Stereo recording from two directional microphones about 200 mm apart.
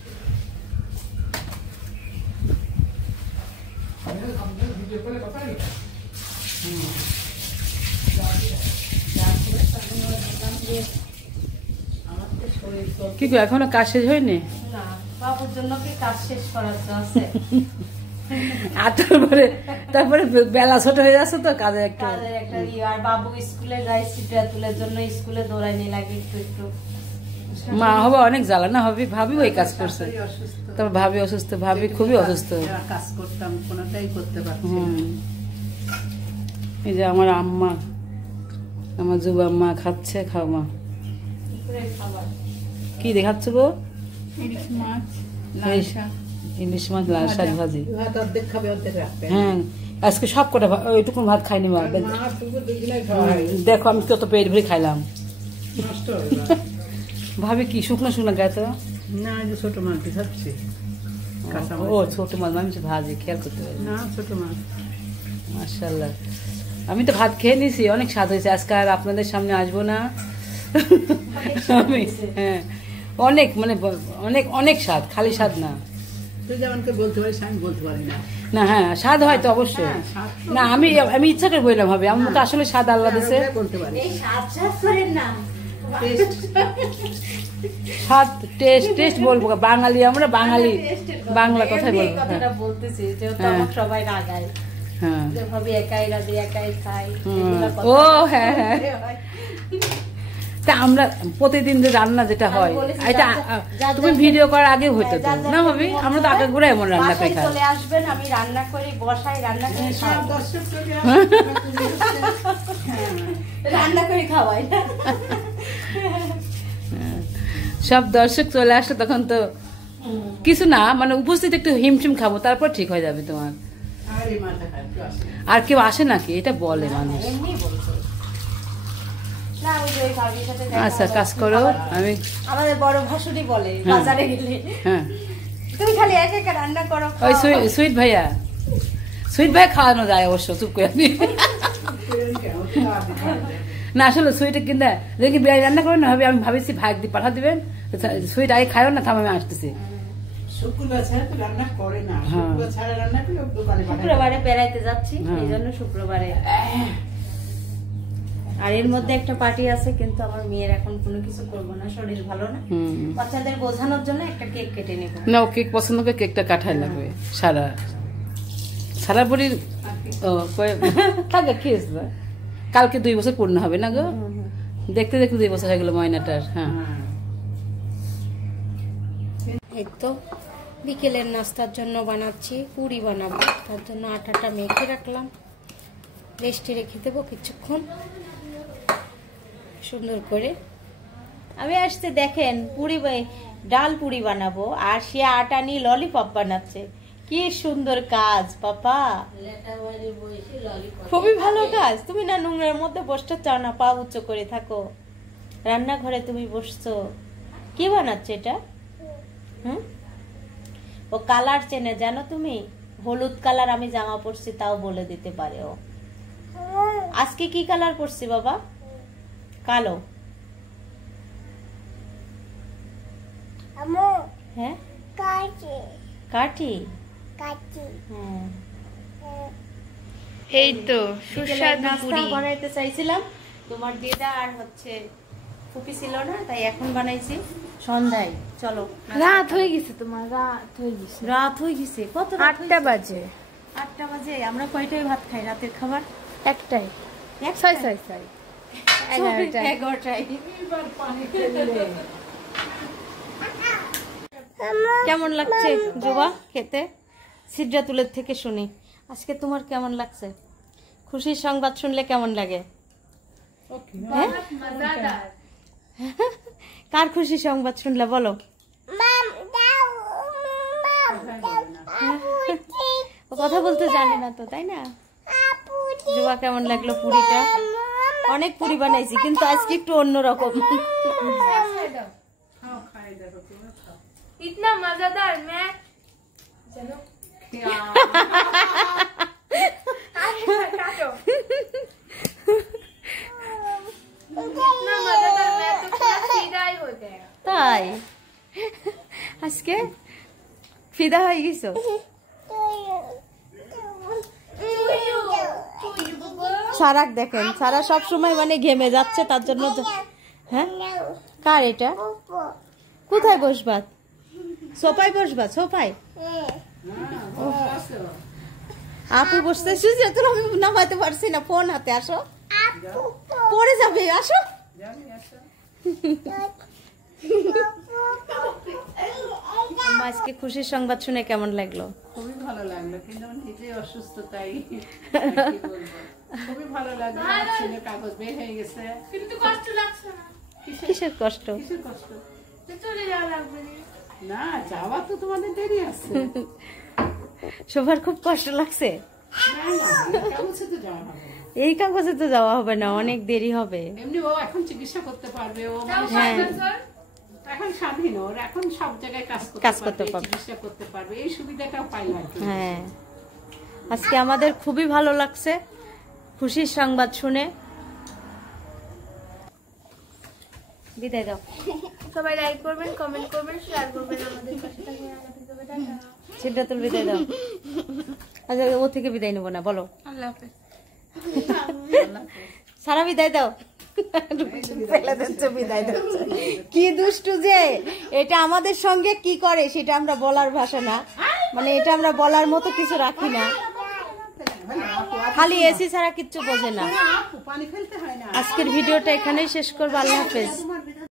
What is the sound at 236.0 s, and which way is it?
A woman's voice, 10° right (ahead or behind).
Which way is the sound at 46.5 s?
Centre (ahead or behind).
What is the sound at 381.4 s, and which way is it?
Music, 5° right (ahead or behind).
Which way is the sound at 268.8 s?
30° right (ahead or behind).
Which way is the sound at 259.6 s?
Centre (ahead or behind).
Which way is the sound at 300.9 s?
5° right (ahead or behind).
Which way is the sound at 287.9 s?
5° right (ahead or behind).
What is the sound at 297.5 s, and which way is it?
A woman's voice, 5° right (ahead or behind).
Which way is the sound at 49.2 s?
Centre (ahead or behind).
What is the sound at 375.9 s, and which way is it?
Speech, 10° right (ahead or behind).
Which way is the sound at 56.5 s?
Centre (ahead or behind).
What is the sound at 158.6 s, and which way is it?
A woman's voice, 35° right (ahead or behind).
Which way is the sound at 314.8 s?
45° right (ahead or behind).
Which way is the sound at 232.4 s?
20° right (ahead or behind).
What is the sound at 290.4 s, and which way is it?
Chuckle, 15° right (ahead or behind).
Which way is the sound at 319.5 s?
30° right (ahead or behind).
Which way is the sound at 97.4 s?
5° right (ahead or behind).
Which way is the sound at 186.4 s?
40° left (ahead or behind).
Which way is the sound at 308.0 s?
30° right (ahead or behind).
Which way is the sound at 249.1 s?
15° right (ahead or behind).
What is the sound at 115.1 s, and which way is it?
A woman's voice, centre (ahead or behind).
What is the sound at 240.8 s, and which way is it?
A woman's voice, 25° left (ahead or behind).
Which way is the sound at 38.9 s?
Centre (ahead or behind).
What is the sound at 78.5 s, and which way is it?
A woman's voice, centre (ahead or behind).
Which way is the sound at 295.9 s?
20° right (ahead or behind).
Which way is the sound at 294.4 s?
15° right (ahead or behind).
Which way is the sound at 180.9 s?
40° left (ahead or behind).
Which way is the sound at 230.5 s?
Centre (ahead or behind).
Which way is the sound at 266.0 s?
Centre (ahead or behind).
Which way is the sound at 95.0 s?
5° right (ahead or behind).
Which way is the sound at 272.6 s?
30° right (ahead or behind).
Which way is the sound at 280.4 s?
30° right (ahead or behind).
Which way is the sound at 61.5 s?
5° left (ahead or behind).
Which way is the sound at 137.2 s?
Centre (ahead or behind).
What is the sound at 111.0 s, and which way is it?
A woman's voice, centre (ahead or behind).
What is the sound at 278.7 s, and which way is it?
A woman's voice, 10° right (ahead or behind).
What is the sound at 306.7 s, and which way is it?
A woman's voice, 15° right (ahead or behind).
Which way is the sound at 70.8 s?
Centre (ahead or behind).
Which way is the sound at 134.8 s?
Centre (ahead or behind).